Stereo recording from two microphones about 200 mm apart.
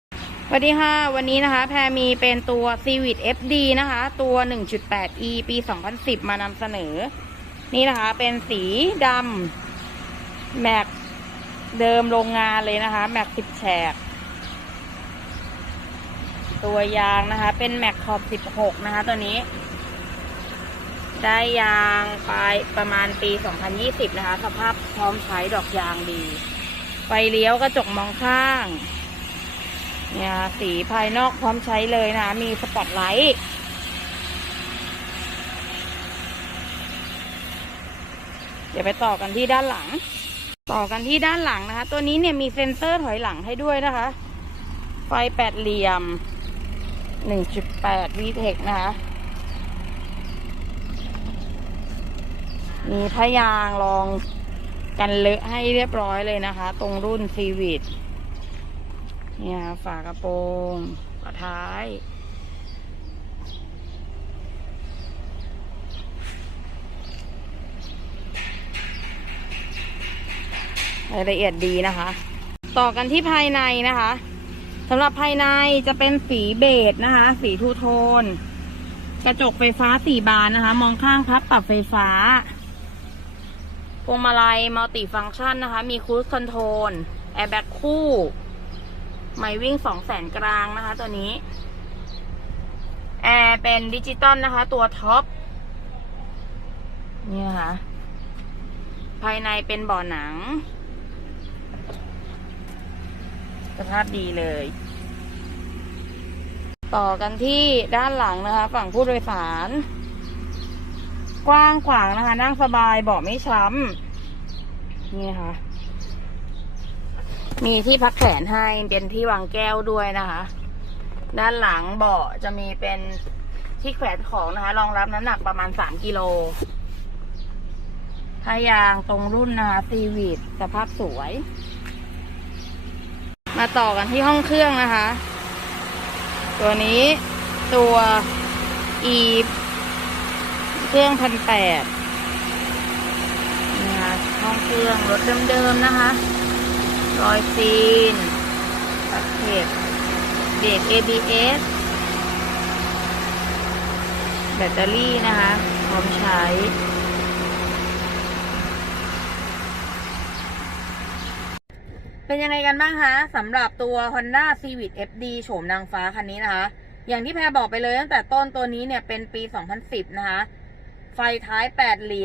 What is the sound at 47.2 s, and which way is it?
Speech, centre (ahead or behind).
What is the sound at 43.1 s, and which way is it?
Speech, 5° left (ahead or behind).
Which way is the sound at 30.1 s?
5° left (ahead or behind).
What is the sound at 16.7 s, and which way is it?
A woman's voice, centre (ahead or behind).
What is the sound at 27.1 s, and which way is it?
Speech, centre (ahead or behind).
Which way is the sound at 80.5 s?
30° left (ahead or behind).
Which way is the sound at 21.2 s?
Centre (ahead or behind).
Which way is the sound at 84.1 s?
10° left (ahead or behind).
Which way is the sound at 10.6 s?
5° left (ahead or behind).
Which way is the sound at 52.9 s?
10° right (ahead or behind).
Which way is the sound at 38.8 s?
Centre (ahead or behind).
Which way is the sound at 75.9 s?
30° left (ahead or behind).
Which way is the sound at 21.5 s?
Centre (ahead or behind).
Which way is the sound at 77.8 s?
90° left.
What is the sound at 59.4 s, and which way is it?
Speech, centre (ahead or behind).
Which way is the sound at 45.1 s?
Centre (ahead or behind).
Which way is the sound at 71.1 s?
Centre (ahead or behind).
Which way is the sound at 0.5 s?
Centre (ahead or behind).